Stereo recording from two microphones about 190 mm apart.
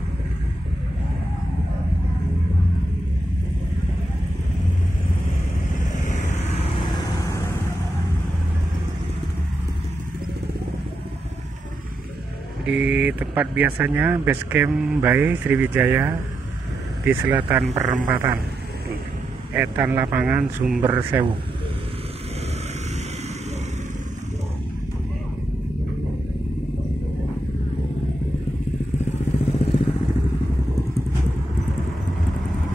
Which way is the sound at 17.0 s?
10° right (ahead or behind).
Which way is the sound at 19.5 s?
10° right (ahead or behind).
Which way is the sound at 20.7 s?
25° right (ahead or behind).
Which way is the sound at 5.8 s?
40° left (ahead or behind).